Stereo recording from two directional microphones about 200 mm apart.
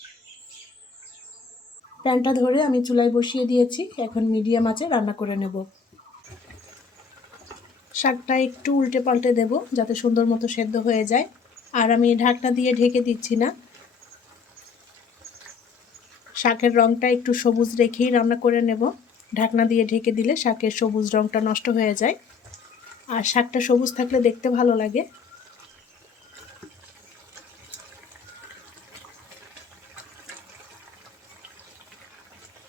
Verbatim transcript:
প্যানটা ধরে আমি চুলায় বসিয়ে দিয়েছি। এখন মিডিয়াম আঁচে রান্না করে নেব। শাকটা একটু উল্টে পাল্টে দেব যাতে সুন্দর মতো সেদ্ধ হয়ে যায়। আর আমি ঢাকনা দিয়ে ঢেকে দিচ্ছি না, শাকের রঙটা একটু সবুজ রেখেই রান্না করে নেব। ঢাকনা দিয়ে ঢেকে দিলে শাকের সবুজ রঙটা নষ্ট হয়ে যায়, আর শাকটা সবুজ থাকলে দেখতে ভালো লাগে।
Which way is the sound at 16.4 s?
45° left (ahead or behind).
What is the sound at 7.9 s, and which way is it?
Speech, 40° left (ahead or behind).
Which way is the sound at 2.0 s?
20° left (ahead or behind).